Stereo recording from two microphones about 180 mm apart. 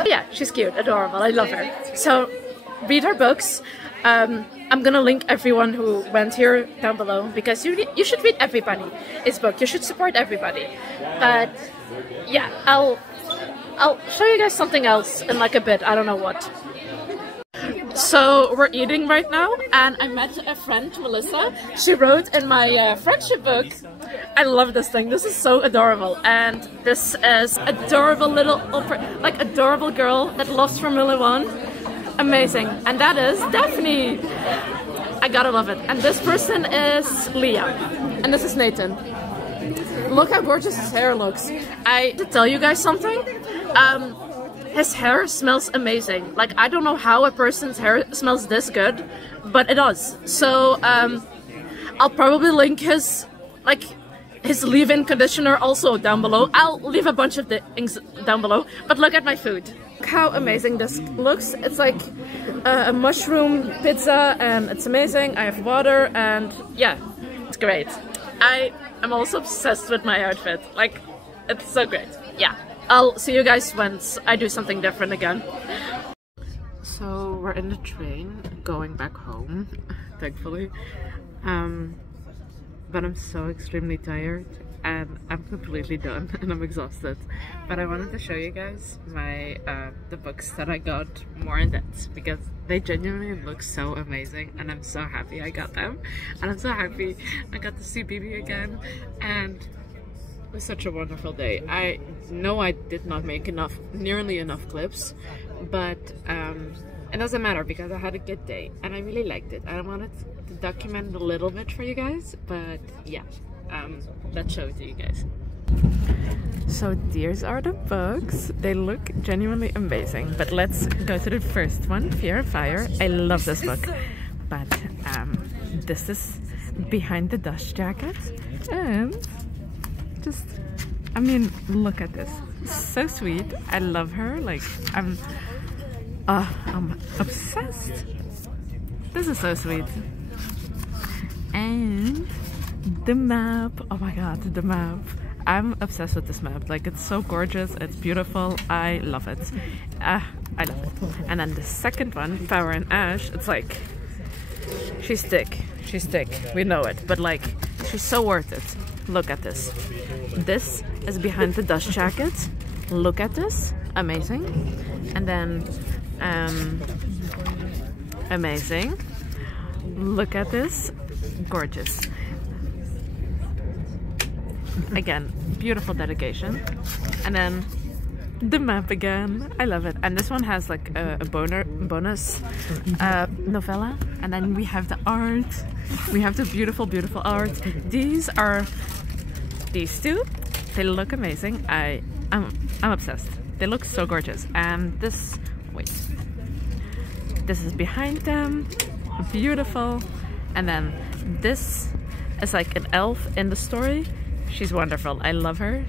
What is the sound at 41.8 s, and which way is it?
A woman's voice, centre (ahead or behind).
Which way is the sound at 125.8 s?
10° left (ahead or behind).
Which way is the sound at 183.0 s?
5° right (ahead or behind).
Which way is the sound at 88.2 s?
65° right (ahead or behind).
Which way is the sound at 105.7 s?
5° right (ahead or behind).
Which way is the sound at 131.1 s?
5° left (ahead or behind).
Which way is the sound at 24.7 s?
20° right (ahead or behind).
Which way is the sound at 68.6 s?
Centre (ahead or behind).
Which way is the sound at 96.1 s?
60° right (ahead or behind).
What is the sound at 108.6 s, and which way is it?
Speech, centre (ahead or behind).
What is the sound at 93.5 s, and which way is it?
Speech, 90° right.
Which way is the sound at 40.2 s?
20° left (ahead or behind).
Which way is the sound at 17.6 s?
Centre (ahead or behind).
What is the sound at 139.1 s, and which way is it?
Speech, 10° left (ahead or behind).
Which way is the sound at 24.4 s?
Centre (ahead or behind).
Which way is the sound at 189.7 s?
5° left (ahead or behind).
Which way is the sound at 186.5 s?
5° left (ahead or behind).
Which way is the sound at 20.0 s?
25° right (ahead or behind).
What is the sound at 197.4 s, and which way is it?
A woman's voice, 10° left (ahead or behind).